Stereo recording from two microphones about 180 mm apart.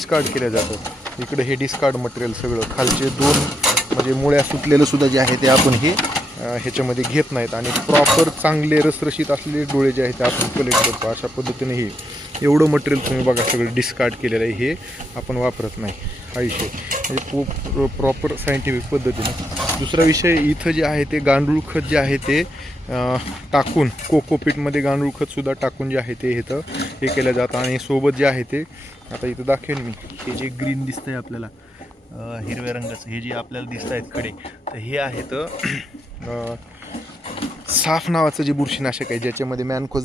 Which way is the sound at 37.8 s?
Centre (ahead or behind).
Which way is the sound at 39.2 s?
15° right (ahead or behind).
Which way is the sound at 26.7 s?
65° left (ahead or behind).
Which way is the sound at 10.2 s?
10° left (ahead or behind).